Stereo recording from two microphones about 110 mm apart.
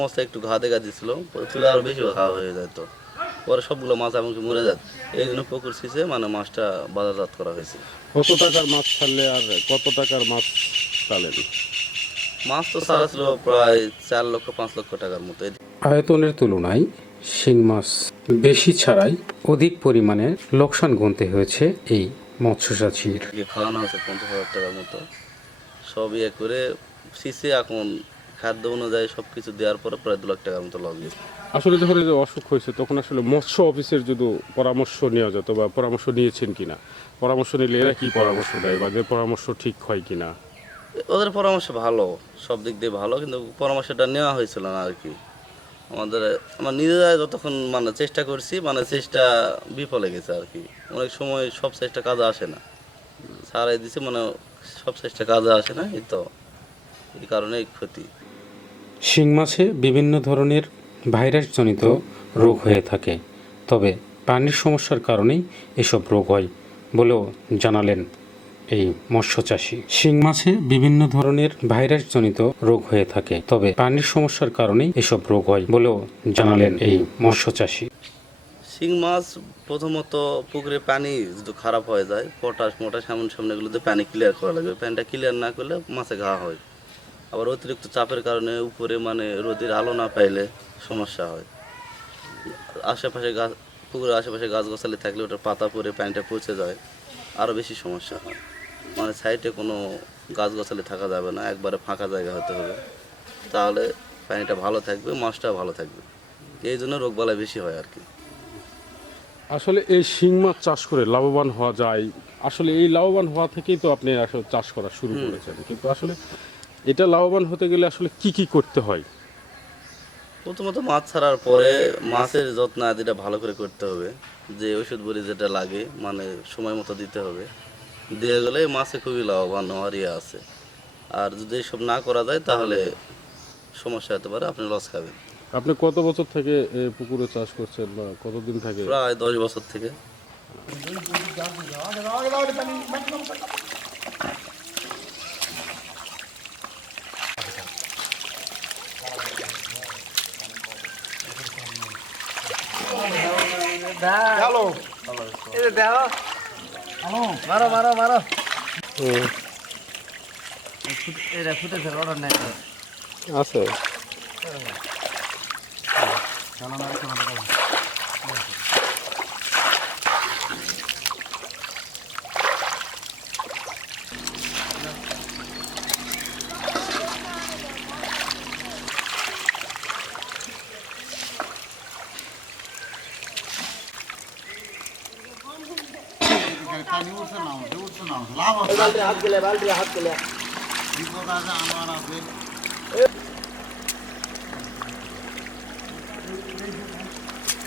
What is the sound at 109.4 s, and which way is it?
Speech, 55° left (ahead or behind).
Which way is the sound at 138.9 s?
Centre (ahead or behind).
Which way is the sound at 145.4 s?
15° right (ahead or behind).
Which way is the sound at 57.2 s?
5° right (ahead or behind).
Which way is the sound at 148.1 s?
5° left (ahead or behind).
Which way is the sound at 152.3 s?
5° right (ahead or behind).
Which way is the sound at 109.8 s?
50° left (ahead or behind).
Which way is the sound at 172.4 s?
10° right (ahead or behind).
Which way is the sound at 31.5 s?
50° left (ahead or behind).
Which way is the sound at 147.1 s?
5° right (ahead or behind).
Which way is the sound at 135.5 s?
45° left (ahead or behind).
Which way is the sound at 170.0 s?
15° right (ahead or behind).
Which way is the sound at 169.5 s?
20° left (ahead or behind).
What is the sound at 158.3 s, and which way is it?
Water, centre (ahead or behind).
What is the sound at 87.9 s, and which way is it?
A man's voice, centre (ahead or behind).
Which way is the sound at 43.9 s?
5° right (ahead or behind).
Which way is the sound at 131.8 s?
Centre (ahead or behind).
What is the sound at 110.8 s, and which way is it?
Speech, 40° left (ahead or behind).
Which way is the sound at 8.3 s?
70° left (ahead or behind).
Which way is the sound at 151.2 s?
Centre (ahead or behind).